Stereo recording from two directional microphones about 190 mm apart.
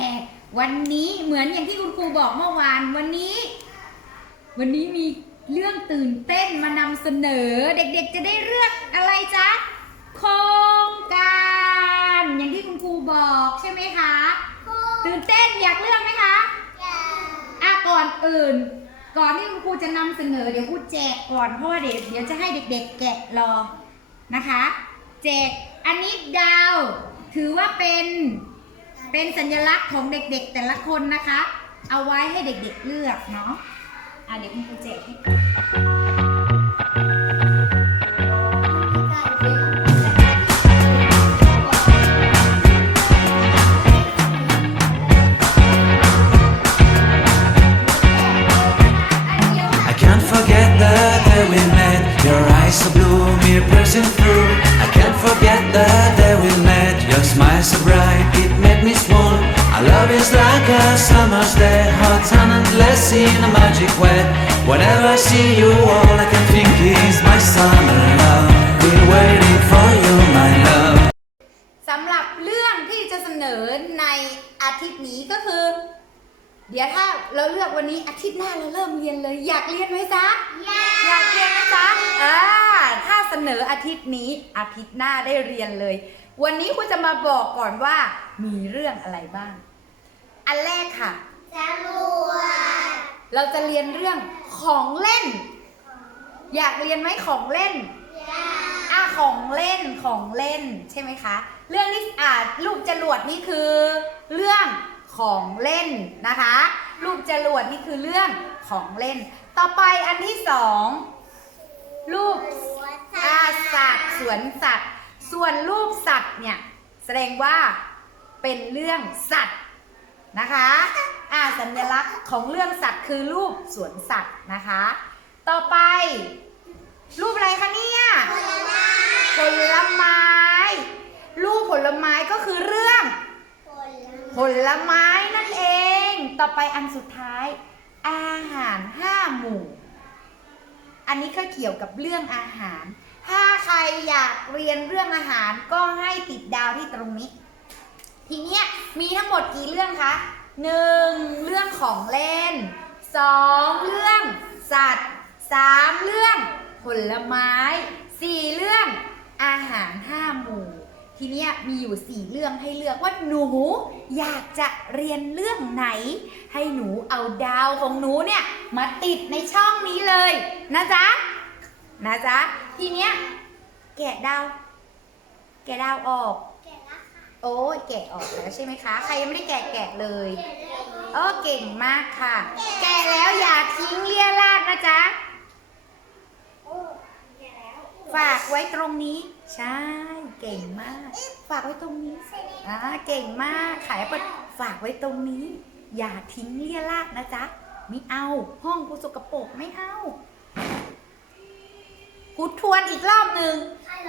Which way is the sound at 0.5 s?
60° right (ahead or behind).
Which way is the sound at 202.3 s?
15° left (ahead or behind).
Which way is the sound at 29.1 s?
60° right (ahead or behind).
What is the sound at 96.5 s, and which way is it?
A woman's voice, 15° left (ahead or behind).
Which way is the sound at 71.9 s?
20° left (ahead or behind).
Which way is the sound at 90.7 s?
15° left (ahead or behind).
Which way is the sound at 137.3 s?
10° left (ahead or behind).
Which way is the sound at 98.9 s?
10° left (ahead or behind).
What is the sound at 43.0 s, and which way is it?
Music, centre (ahead or behind).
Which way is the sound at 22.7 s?
60° right (ahead or behind).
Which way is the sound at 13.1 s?
60° right (ahead or behind).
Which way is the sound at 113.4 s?
15° left (ahead or behind).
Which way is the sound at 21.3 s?
65° right (ahead or behind).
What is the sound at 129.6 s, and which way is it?
Child singing, 15° left (ahead or behind).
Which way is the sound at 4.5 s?
60° right (ahead or behind).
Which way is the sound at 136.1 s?
10° left (ahead or behind).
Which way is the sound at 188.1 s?
10° left (ahead or behind).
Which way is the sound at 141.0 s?
15° left (ahead or behind).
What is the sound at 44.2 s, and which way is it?
Music, centre (ahead or behind).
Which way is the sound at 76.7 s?
20° left (ahead or behind).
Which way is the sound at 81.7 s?
10° left (ahead or behind).